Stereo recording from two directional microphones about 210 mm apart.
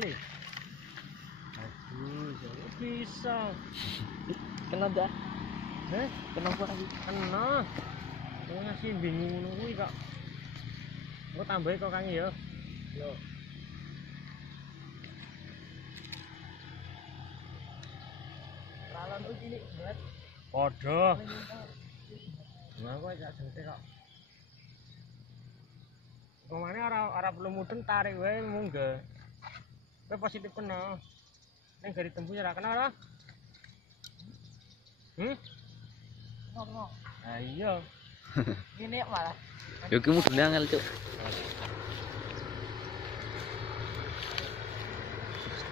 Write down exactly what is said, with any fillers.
Aduh, jadi bisa. Kena dah. Heh, kenapa lagi? Kena. Saya ngasih bingung nunggu kok. Kok tambahin kok Kang ya? Yo. Ralan iki cilik banget. Padha. Nah, kok jak jente kok. Kemane ora ora perlu mudeng tarik wae munggah. Kowe positif kena. Ning gari tembus ora kena ora? Hmm? Kena. Ah iya. Ini malah. Yo ki mudune angel, Cuk.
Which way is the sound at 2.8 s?
45° right (ahead or behind).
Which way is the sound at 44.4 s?
25° left (ahead or behind).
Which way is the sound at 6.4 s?
5° right (ahead or behind).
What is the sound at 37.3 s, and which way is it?
Speech, 50° right (ahead or behind).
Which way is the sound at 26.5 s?
50° right (ahead or behind).